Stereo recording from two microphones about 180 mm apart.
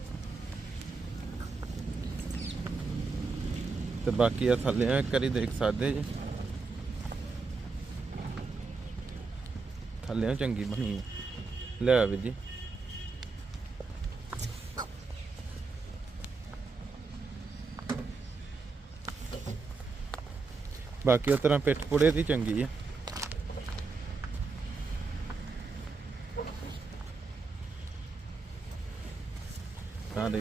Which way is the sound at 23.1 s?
15° right (ahead or behind).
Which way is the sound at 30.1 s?
5° right (ahead or behind).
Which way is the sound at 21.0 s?
15° right (ahead or behind).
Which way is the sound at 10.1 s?
5° right (ahead or behind).